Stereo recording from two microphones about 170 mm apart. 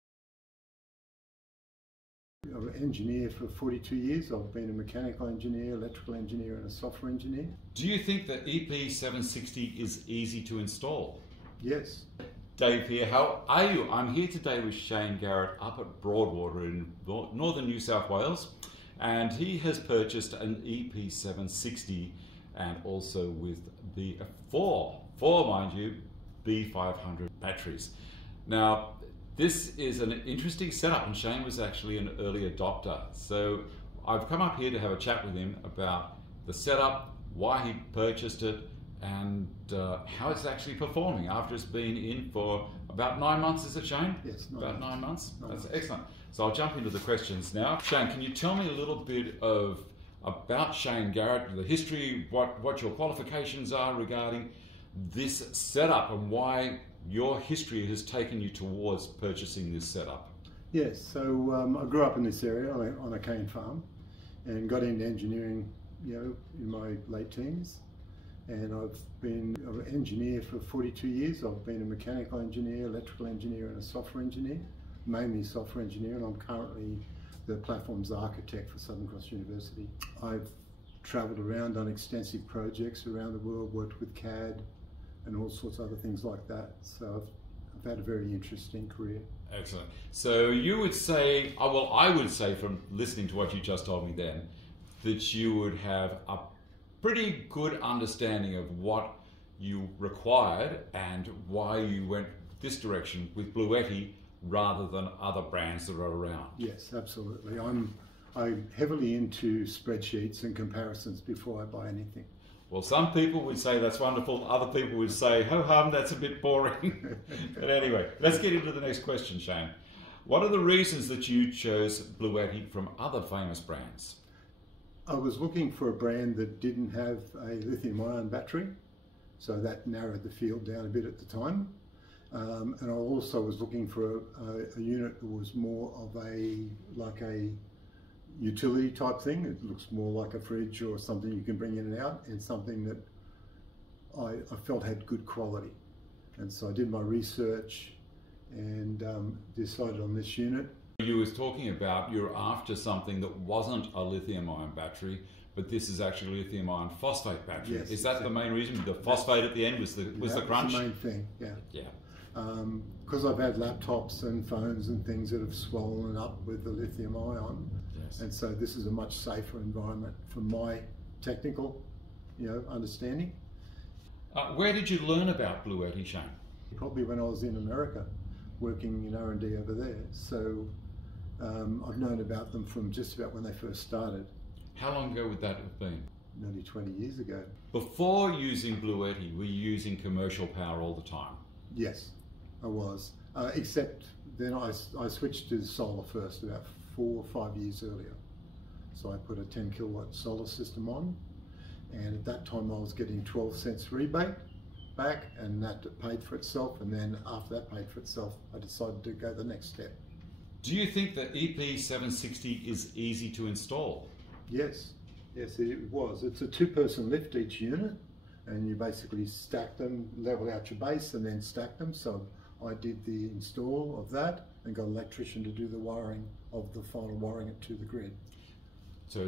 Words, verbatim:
I'm an engineer for forty-two years. I've been a mechanical engineer, electrical engineer and a software engineer. Do you think that E P seven sixty is easy to install? Yes. Dave here, how are you? I'm here today with Shane Garrett up at Broadwater in northern New South Wales, and he has purchased an E P seven sixty and also with the four, four mind you, B five hundred batteries. Now, this is an interesting setup, and Shane was actually an early adopter. So I've come up here to have a chat with him about the setup, why he purchased it, and uh, how it's actually performing after it's been in for about nine months, is it, Shane? Yes, nine about nine months. Nine That's months. Excellent. So I'll jump into the questions now. Shane, can you tell me a little bit of about Shane Garrett, the history, what, what your qualifications are regarding this setup and why your history has taken you towards purchasing this setup? Yes, so um, I grew up in this area on a, on a cane farm and got into engineering, you know, in my late teens. And I've been an engineer for forty-two years. I've been a mechanical engineer, electrical engineer and a software engineer, mainly software engineer, and I'm currently the platform's architect for Southern Cross University. I've travelled around, done extensive projects around the world, worked with C A D and all sorts of other things like that. So I've, I've had a very interesting career. Excellent. So you would say, oh, well, I would say from listening to what you just told me then, that you would have a pretty good understanding of what you required and why you went this direction with Bluetti rather than other brands that are around. Yes, absolutely. I'm, I'm heavily into spreadsheets and comparisons before I buy anything. Well, some people would say that's wonderful, other people would say, ho hum, that's a bit boring. But anyway, let's get into the next question, Shane. What are the reasons that you chose Bluetti from other famous brands? I was looking for a brand that didn't have a lithium-ion battery, so that narrowed the field down a bit at the time. Um, and I also was looking for a, a, a unit that was more of a, like a utility type thing. It looks more like a fridge or something you can bring in and out, and something that I, I felt had good quality. And so I did my research and um, decided on this unit. You were talking about you're after something that wasn't a lithium-ion battery, but this is actually a lithium-ion phosphate battery. Yes, is that exactly the main reason? The phosphate at the end was the was yeah, the crunch? That's the main thing, yeah. Yeah. Because um, I've had laptops and phones and things that have swollen up with the lithium-ion, yes. And so this is a much safer environment from my technical, you know, understanding. Uh, where did you learn about Bluetti, Shane? Probably when I was in America, working in R and D over there. So um, I've known about them from just about when they first started. How long ago would that have been? Nearly twenty years ago. Before using Bluetti, were you using commercial power all the time? Yes, I was. Uh, except then I, I switched to solar first about four or five years earlier. So I put a ten kilowatt solar system on, and at that time I was getting twelve cents rebate back, and that paid for itself, and then after that paid for itself, I decided to go the next step. Do you think that E P seven sixty is easy to install? Yes, yes it was. It's a two-person lift each unit, and you basically stack them, level out your base and then stack them. So I did the install of that and got an electrician to do the wiring of the final wiring it to the grid. So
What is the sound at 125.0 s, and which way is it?
Speech, 5° right (ahead or behind).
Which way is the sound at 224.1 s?
15° right (ahead or behind).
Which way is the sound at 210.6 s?
35° left (ahead or behind).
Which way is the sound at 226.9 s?
10° right (ahead or behind).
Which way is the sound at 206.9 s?
10° right (ahead or behind).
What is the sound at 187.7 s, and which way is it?
Speech, 35° left (ahead or behind).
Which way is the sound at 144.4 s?
10° right (ahead or behind).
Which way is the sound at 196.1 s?
15° right (ahead or behind).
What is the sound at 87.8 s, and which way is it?
Speech, 10° right (ahead or behind).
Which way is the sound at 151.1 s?
40° left (ahead or behind).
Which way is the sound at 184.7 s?
40° left (ahead or behind).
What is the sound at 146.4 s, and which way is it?
Speech, 10° right (ahead or behind).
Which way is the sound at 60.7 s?
10° right (ahead or behind).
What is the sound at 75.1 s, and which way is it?
Speech, 5° right (ahead or behind).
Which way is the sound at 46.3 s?
30° left (ahead or behind).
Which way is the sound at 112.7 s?
35° left (ahead or behind).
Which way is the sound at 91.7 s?
40° left (ahead or behind).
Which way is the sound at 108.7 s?
5° right (ahead or behind).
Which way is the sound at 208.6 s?
10° right (ahead or behind).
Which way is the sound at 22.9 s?
30° left (ahead or behind).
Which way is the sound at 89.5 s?
40° left (ahead or behind).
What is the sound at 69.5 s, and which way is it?
Speech, 5° right (ahead or behind).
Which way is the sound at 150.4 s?
Centre (ahead or behind).